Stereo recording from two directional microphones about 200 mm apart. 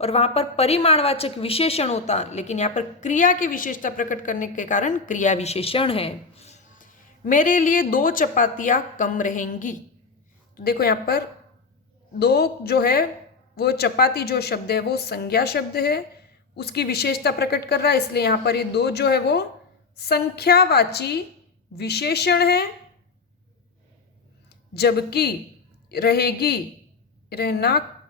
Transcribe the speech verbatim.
और वहाँ पर परिमाणवाचक विशेषण होता, लेकिन यहाँ पर क्रिया की विशेषता प्रकट करने के कारण क्रिया विशेषण है। मेरे लिए दो चपातियाँ कम रहेंगी। तो देखो यहाँ पर दो जो है वो चपाती जो शब्द है वो संज्ञा शब्द है, उसकी विशेषता प्रकट कर रहा है, इसलिए यहाँ पर ये दो जो है वो संख्यावाची विशेषण है। जबकि रहेगी, रहना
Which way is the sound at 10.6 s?
50° left (ahead or behind).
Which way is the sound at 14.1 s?
55° left (ahead or behind).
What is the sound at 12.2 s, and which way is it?
A man's voice, 50° left (ahead or behind).